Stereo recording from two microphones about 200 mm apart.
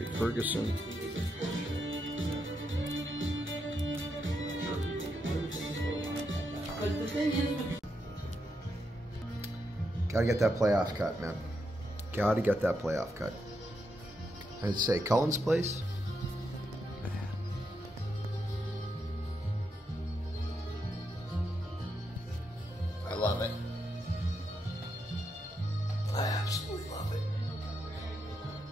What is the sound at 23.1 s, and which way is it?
Music, 10° left (ahead or behind).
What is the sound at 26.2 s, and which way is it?
Music, 15° left (ahead or behind).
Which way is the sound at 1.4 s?
75° right (ahead or behind).